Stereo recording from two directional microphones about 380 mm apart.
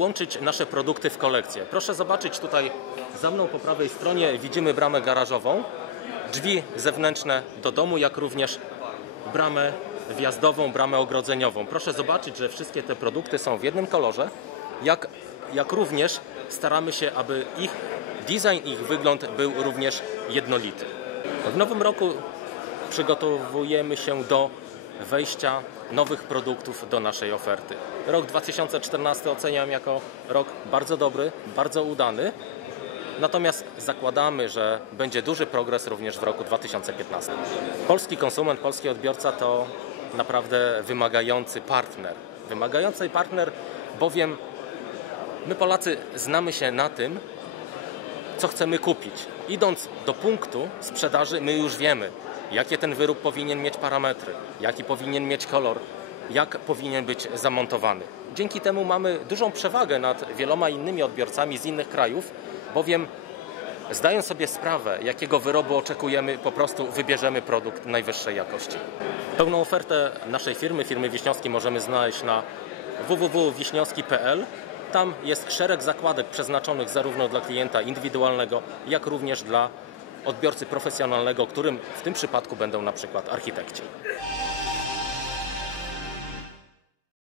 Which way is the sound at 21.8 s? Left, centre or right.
Right.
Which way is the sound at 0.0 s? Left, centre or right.
Right.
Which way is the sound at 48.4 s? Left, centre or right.
Right.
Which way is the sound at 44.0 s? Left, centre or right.
Right.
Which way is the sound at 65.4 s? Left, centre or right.
Right.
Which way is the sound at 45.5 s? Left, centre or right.
Right.